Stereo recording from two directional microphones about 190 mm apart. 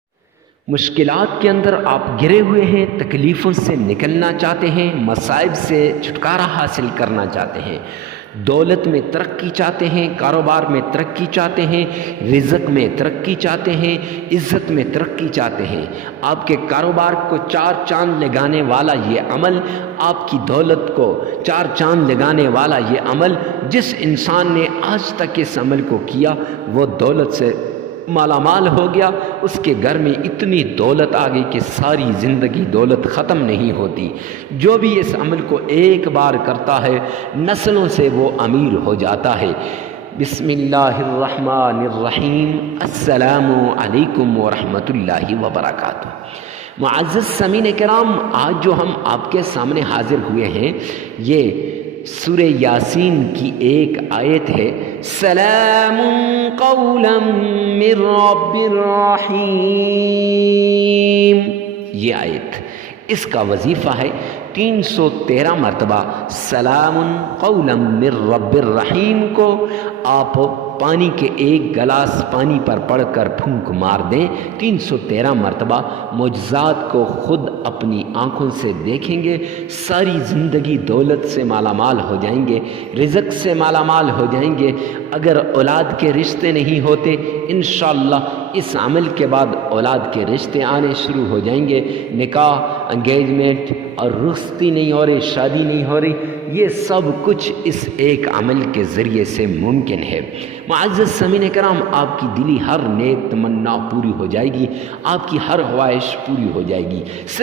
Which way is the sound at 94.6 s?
25° right (ahead or behind).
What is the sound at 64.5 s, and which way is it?
A man's voice, 45° right (ahead or behind).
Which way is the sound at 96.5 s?
15° right (ahead or behind).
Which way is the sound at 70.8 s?
45° right (ahead or behind).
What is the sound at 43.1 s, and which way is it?
A man's voice, 45° right (ahead or behind).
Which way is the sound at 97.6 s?
45° right (ahead or behind).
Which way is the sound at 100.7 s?
40° right (ahead or behind).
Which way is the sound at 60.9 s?
40° right (ahead or behind).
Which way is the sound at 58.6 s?
15° right (ahead or behind).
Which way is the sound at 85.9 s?
40° right (ahead or behind).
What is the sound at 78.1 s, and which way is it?
A man's voice, 30° right (ahead or behind).